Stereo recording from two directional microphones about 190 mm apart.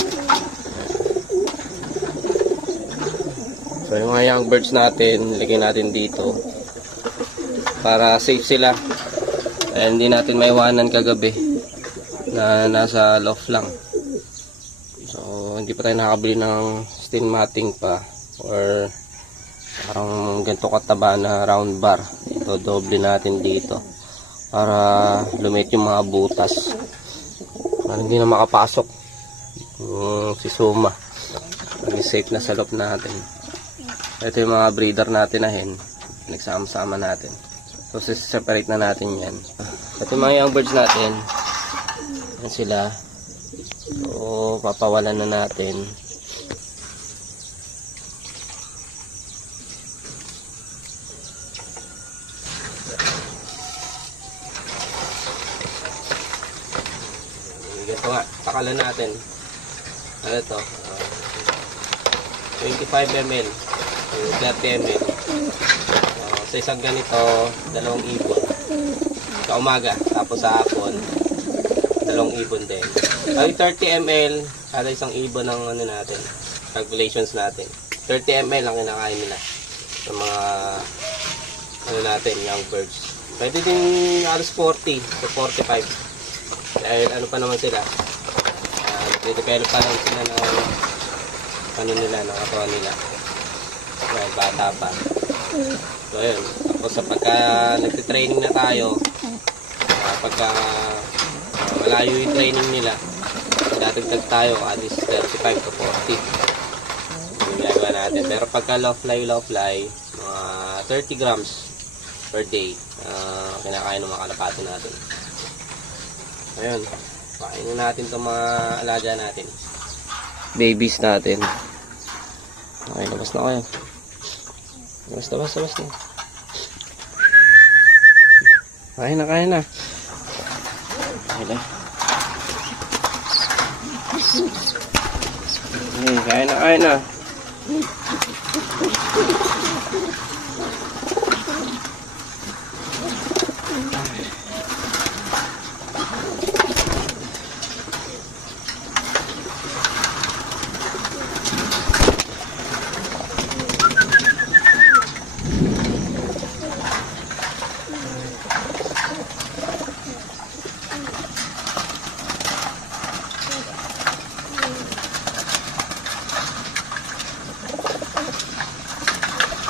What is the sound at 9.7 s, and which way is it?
Speech, 30° right (ahead or behind).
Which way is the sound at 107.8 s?
25° right (ahead or behind).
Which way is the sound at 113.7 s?
25° right (ahead or behind).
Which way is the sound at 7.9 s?
20° right (ahead or behind).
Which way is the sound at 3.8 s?
20° right (ahead or behind).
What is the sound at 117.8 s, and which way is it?
Speech, 25° right (ahead or behind).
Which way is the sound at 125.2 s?
30° right (ahead or behind).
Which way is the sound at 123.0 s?
20° right (ahead or behind).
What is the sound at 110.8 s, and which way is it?
Speech, 25° right (ahead or behind).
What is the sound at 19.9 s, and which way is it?
Speech, 20° right (ahead or behind).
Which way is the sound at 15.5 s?
25° right (ahead or behind).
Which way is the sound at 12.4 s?
25° right (ahead or behind).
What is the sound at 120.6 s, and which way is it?
Speech, 15° right (ahead or behind).